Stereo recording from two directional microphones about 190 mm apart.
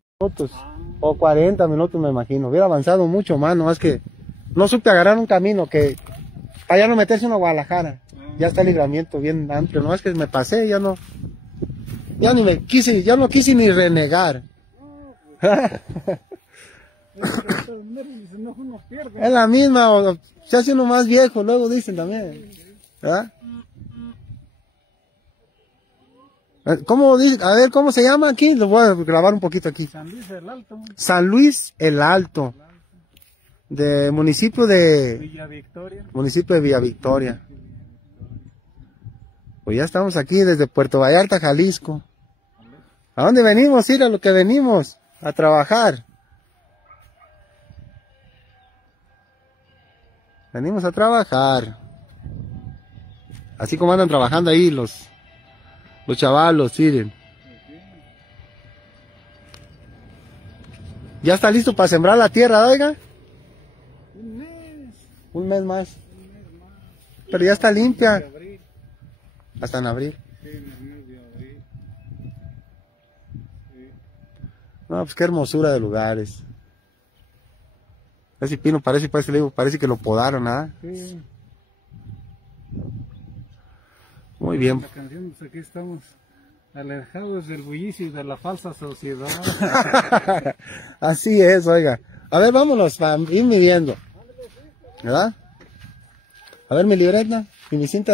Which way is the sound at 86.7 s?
65° left (ahead or behind).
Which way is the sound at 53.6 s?
5° left (ahead or behind).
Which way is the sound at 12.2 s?
30° left (ahead or behind).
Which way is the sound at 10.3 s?
15° left (ahead or behind).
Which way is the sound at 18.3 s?
40° right (ahead or behind).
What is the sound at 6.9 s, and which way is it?
Speech, 20° right (ahead or behind).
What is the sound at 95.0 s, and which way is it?
Speech, 20° left (ahead or behind).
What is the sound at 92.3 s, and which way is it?
Speech, 25° left (ahead or behind).